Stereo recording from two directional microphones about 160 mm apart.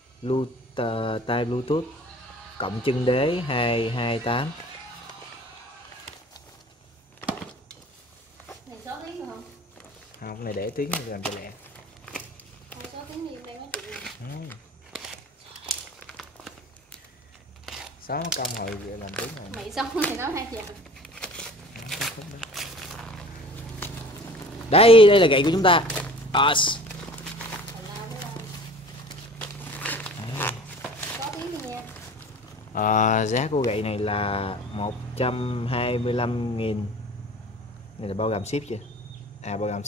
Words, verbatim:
Bluetooth, uh, tai Bluetooth cộng chân đế hai hai tám. Này số tiếng rồi không? Không, này để tiếng làm cho lẹ. Số tiếng đi đây mấy chuyện này. Sáu công hồi làm tiếng rồi. Mày xong này nó hai giờ. Đây, đây là gậy của chúng ta. À. À, giá của gậy này là một trăm hai mươi lăm nghìn. Này là bao gồm ship chưa? À bao gồm ship.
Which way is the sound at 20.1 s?
15° right (ahead or behind).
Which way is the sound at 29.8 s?
10° left (ahead or behind).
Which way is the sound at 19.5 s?
Centre (ahead or behind).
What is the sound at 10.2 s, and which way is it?
Speech, 65° left (ahead or behind).